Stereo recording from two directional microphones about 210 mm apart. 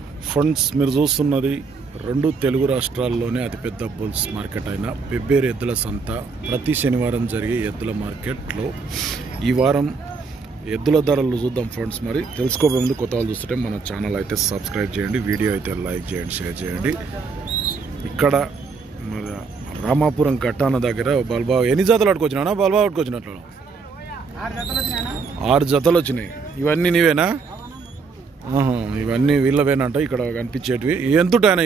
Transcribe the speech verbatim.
Friends, మీరు చూస్తున్నది రెండు తెలుగు రాష్ట్రాల్లోనే అతిపెద్ద బుల్స్ మార్కెట్ అయిన పెబ్బేరు ఎద్దుల సంత ప్రతి శనివారం జరిగే ఎద్దుల మార్కెట్లో ఈ వారం ఎద్దుల ధరలు చూద్దాం ఫ్రెండ్స్. మరి తెలుసుకోబోయే ముందు కొత్త వాళ్ళు చూస్తుంటే మన ఛానల్ అయితే సబ్స్క్రైబ్ చేయండి, వీడియో అయితే లైక్ చేయండి, షేర్ చేయండి. ఇక్కడ మన రామాపురం ఘట్టాన దగ్గర బాల్బాబు ఎన్ని జతలు ఆడుకొచ్చినా బాల్బాబు ఆడుకొచ్చినట్లు ఆరు జతలు వచ్చినాయి. ఇవన్నీ నీవేనా? ఇవన్నీ వీళ్ళవేనంట ఇక్కడ కనిపించేటివి. ఎంత ఉంటాయన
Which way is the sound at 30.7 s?
10° right (ahead or behind).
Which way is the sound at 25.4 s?
5° right (ahead or behind).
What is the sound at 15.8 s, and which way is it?
Speech, 5° right (ahead or behind).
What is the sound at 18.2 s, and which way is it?
Speech, centre (ahead or behind).